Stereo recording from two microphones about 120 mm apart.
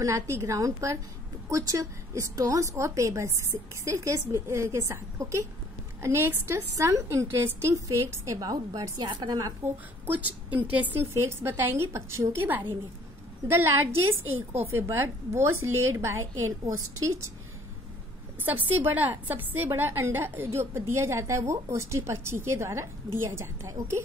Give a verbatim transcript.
बनाती ग्राउंड पर कुछ स्टोन्स और पेबल्स से के साथ। Okay, next some interesting facts about birds. यहाँ पर हम आपको कुछ इंटरेस्टिंग फैक्ट्स बताएंगे पक्षियों के बारे में। The largest egg of A bird was led by N ostrich. सबसे बड़ा सबसे बड़ा अंडा जो दिया जाता है वो ऑस्ट्रिच पक्षी के द्वारा दिया जाता है। ओके,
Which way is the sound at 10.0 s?
15° right (ahead or behind).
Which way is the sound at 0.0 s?
25° right (ahead or behind).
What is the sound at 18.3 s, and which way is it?
A woman's voice, 15° right (ahead or behind).